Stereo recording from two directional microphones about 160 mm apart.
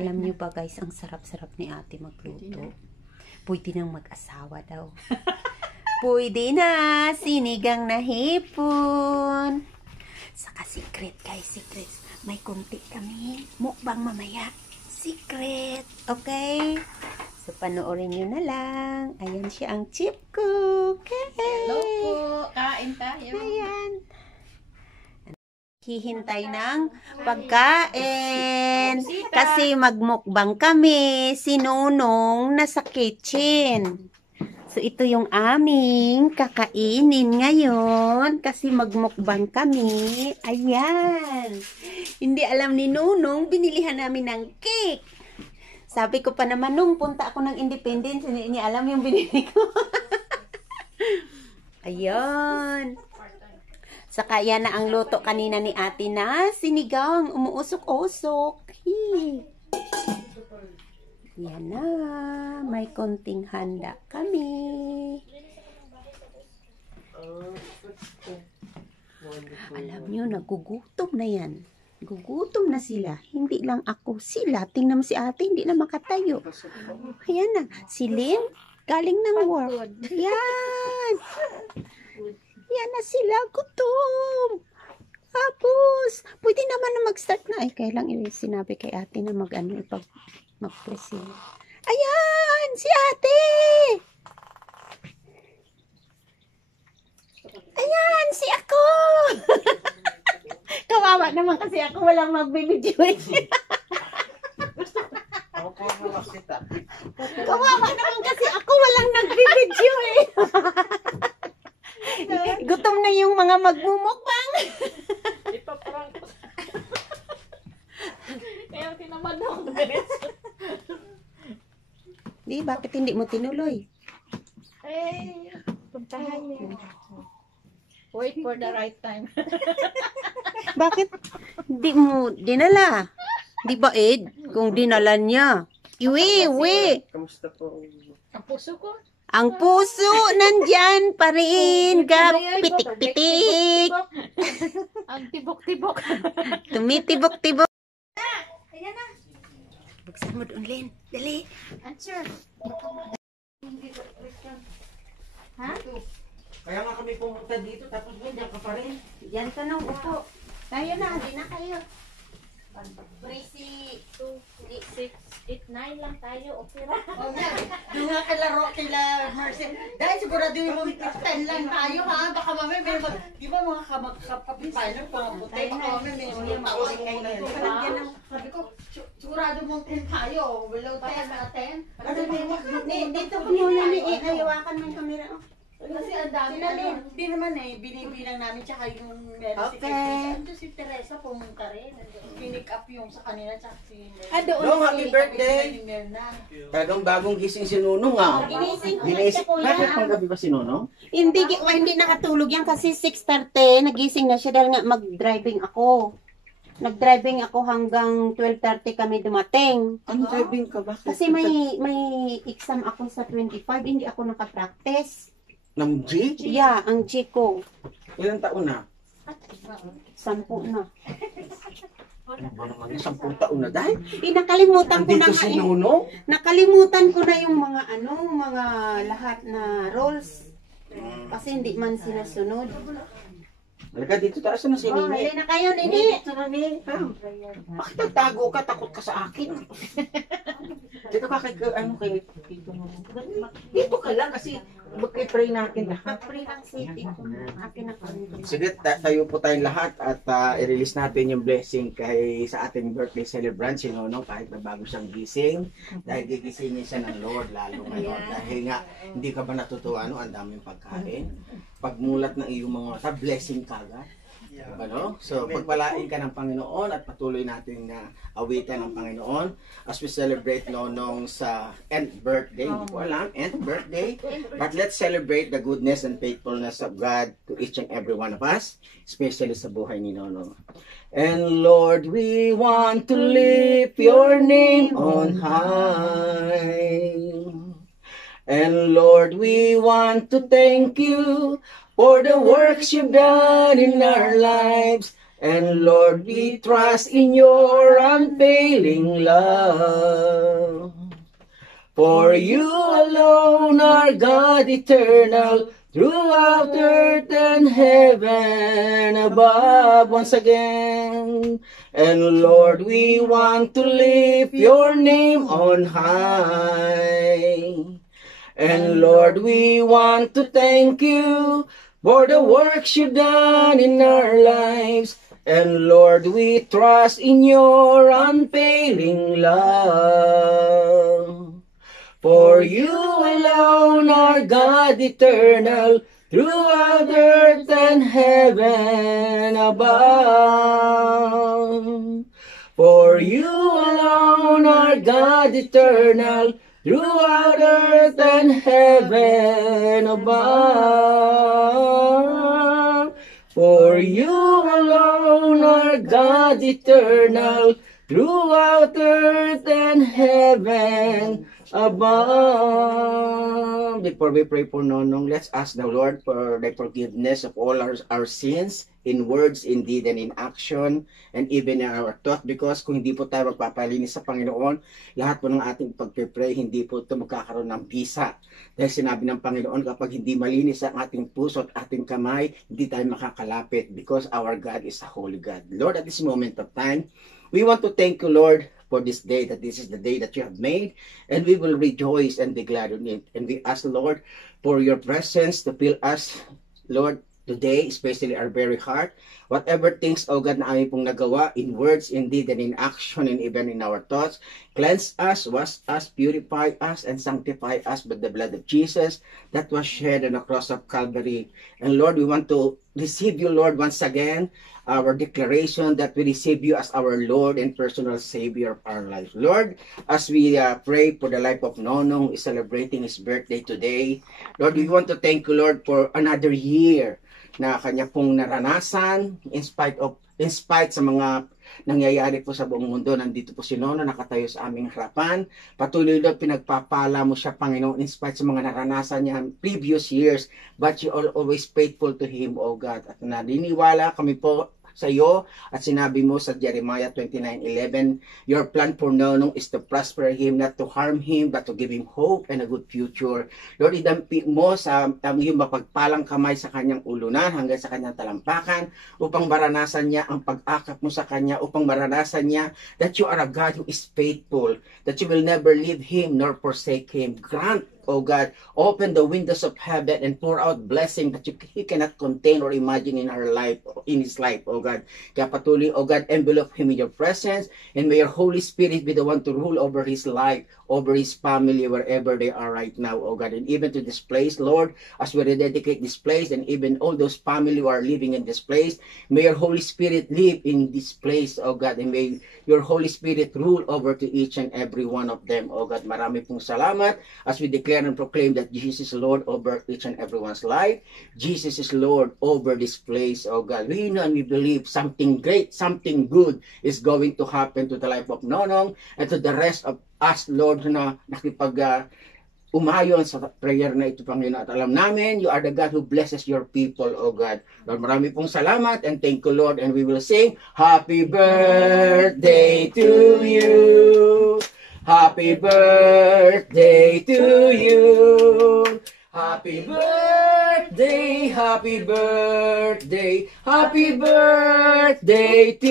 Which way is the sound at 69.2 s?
10° left (ahead or behind).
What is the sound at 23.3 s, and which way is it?
Child singing, centre (ahead or behind).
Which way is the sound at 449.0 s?
30° right (ahead or behind).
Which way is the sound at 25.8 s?
Centre (ahead or behind).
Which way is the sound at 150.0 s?
20° right (ahead or behind).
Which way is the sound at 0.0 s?
10° right (ahead or behind).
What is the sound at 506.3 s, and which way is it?
Speech, 25° right (ahead or behind).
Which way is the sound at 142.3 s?
10° left (ahead or behind).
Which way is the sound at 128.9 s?
65° right (ahead or behind).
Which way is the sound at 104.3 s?
25° left (ahead or behind).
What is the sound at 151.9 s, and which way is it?
Child singing, centre (ahead or behind).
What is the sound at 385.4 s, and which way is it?
Speech, 30° right (ahead or behind).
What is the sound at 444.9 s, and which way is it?
Speech, 25° right (ahead or behind).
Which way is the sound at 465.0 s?
20° right (ahead or behind).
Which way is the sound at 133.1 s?
25° right (ahead or behind).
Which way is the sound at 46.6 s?
10° right (ahead or behind).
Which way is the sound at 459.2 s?
20° right (ahead or behind).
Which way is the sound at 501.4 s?
30° right (ahead or behind).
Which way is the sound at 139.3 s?
Centre (ahead or behind).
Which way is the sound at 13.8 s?
5° right (ahead or behind).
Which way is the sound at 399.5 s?
30° right (ahead or behind).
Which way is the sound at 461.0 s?
25° right (ahead or behind).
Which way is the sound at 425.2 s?
30° right (ahead or behind).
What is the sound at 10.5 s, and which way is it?
Speech, 5° right (ahead or behind).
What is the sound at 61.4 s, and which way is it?
A woman's voice, 10° left (ahead or behind).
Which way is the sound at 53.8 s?
10° left (ahead or behind).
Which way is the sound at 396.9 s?
30° right (ahead or behind).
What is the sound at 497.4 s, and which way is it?
Speech, 30° right (ahead or behind).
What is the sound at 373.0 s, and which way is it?
Speech, 30° right (ahead or behind).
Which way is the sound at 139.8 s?
Centre (ahead or behind).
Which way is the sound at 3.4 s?
10° right (ahead or behind).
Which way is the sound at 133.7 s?
Centre (ahead or behind).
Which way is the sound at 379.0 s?
35° right (ahead or behind).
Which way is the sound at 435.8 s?
25° right (ahead or behind).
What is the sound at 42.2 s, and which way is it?
A woman's voice, centre (ahead or behind).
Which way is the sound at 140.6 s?
5° right (ahead or behind).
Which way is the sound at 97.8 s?
10° right (ahead or behind).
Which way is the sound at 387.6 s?
30° right (ahead or behind).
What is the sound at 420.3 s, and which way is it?
Speech, 25° right (ahead or behind).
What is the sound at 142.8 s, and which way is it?
Child singing, 5° right (ahead or behind).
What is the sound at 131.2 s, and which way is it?
Speech, 15° right (ahead or behind).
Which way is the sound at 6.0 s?
Centre (ahead or behind).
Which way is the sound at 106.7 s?
25° left (ahead or behind).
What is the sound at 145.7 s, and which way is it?
Speech, 15° right (ahead or behind).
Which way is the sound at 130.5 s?
5° right (ahead or behind).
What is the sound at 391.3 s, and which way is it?
Speech, 30° right (ahead or behind).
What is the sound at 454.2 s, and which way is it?
Speech, 25° right (ahead or behind).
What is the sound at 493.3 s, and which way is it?
Speech, 30° right (ahead or behind).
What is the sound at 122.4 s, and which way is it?
A woman's voice, centre (ahead or behind).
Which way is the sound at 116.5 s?
Centre (ahead or behind).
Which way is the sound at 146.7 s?
Centre (ahead or behind).